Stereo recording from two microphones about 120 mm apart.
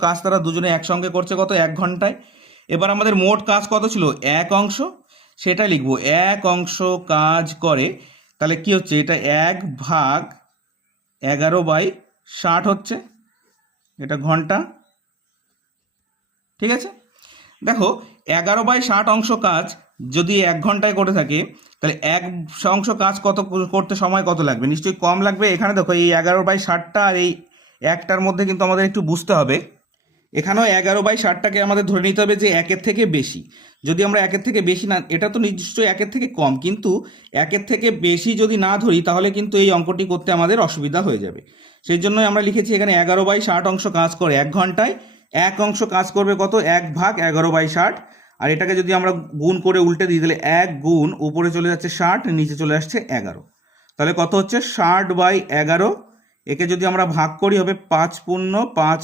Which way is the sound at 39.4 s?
50° right (ahead or behind).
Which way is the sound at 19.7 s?
55° right (ahead or behind).